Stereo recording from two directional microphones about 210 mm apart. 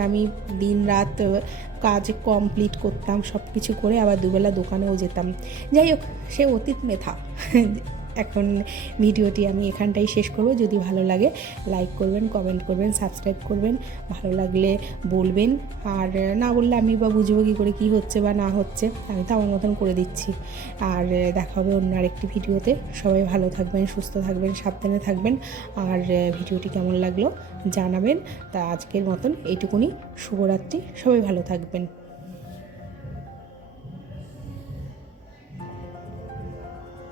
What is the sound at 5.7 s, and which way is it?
A woman's voice, 40° right (ahead or behind).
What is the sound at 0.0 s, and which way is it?
Speech, 40° right (ahead or behind).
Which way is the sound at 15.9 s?
40° right (ahead or behind).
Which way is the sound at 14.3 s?
45° right (ahead or behind).